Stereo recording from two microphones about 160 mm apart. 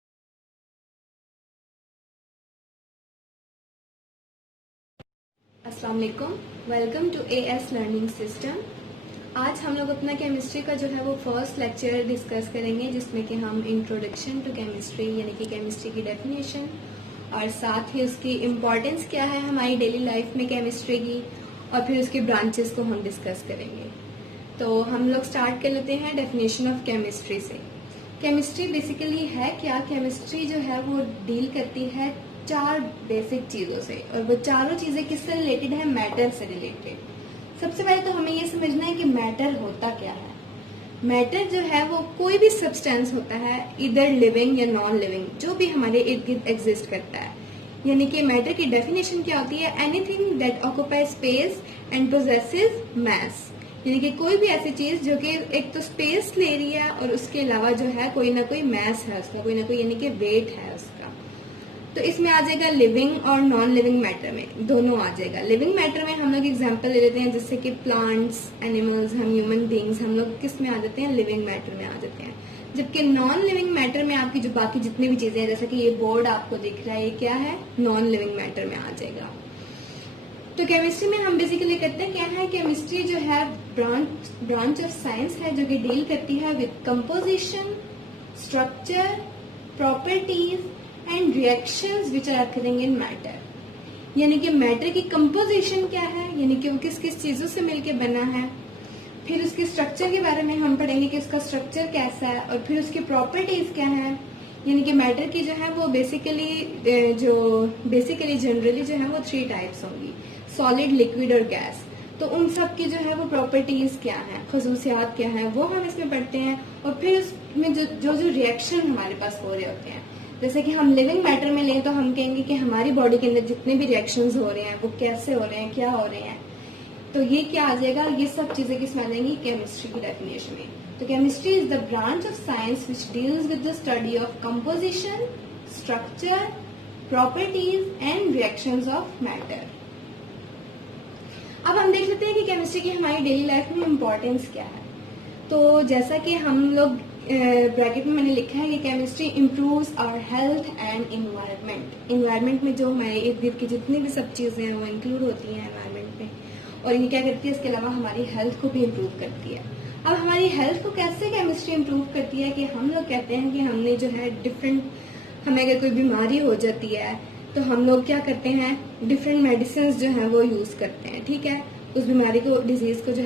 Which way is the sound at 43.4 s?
80° right.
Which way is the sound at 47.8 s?
70° right (ahead or behind).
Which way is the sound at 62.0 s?
70° right (ahead or behind).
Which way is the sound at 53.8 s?
70° right (ahead or behind).